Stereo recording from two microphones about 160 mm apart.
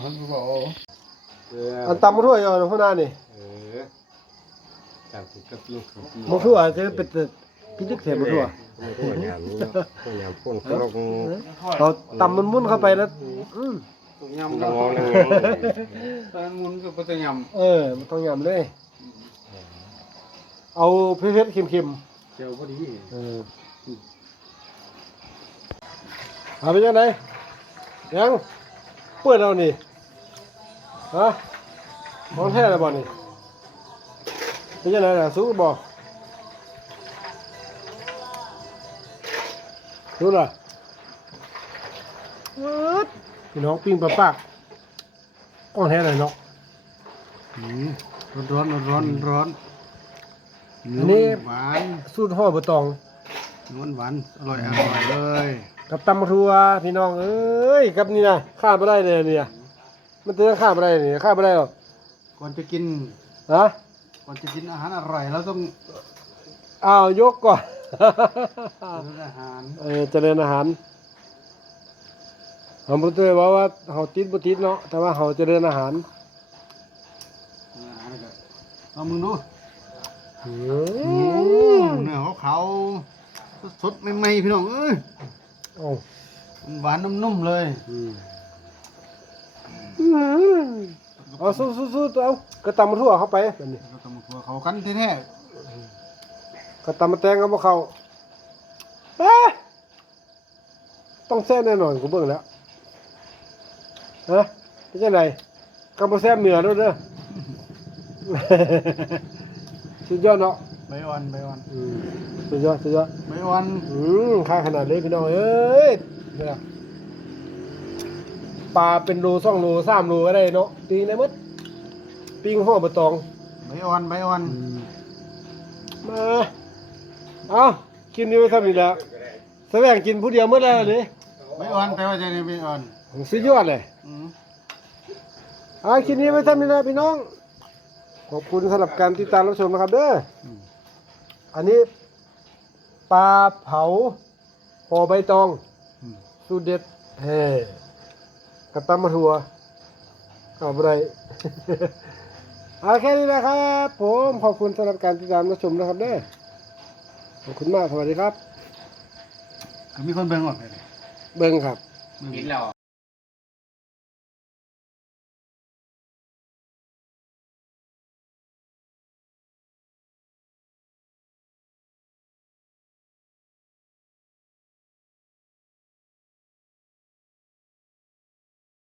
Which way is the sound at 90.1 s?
30° right (ahead or behind).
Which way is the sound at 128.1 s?
40° right (ahead or behind).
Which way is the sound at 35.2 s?
20° right (ahead or behind).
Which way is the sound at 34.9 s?
35° right (ahead or behind).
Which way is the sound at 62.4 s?
15° right (ahead or behind).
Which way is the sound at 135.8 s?
30° right (ahead or behind).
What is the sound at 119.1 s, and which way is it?
Speech, 30° right (ahead or behind).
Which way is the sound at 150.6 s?
30° right (ahead or behind).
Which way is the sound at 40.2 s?
30° right (ahead or behind).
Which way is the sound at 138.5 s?
30° right (ahead or behind).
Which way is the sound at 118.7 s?
30° right (ahead or behind).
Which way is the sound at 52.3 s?
20° right (ahead or behind).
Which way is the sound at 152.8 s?
35° right (ahead or behind).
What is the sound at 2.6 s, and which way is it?
Speech, 20° right (ahead or behind).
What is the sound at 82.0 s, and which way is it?
Speech, 50° right (ahead or behind).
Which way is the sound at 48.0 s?
55° right (ahead or behind).